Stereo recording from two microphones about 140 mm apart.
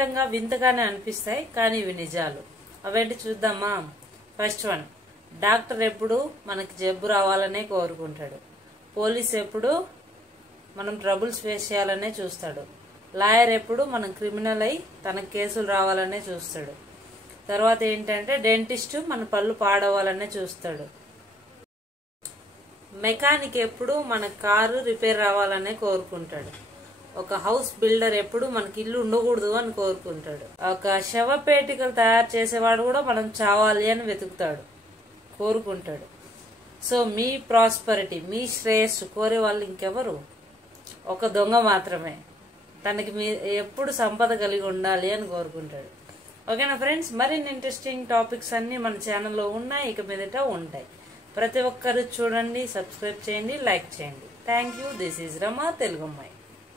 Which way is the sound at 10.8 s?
25° right (ahead or behind).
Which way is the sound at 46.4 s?
25° right (ahead or behind).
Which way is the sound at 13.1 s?
25° right (ahead or behind).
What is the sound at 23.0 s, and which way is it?
A woman's voice, 20° right (ahead or behind).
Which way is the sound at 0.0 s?
25° right (ahead or behind).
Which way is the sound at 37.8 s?
25° right (ahead or behind).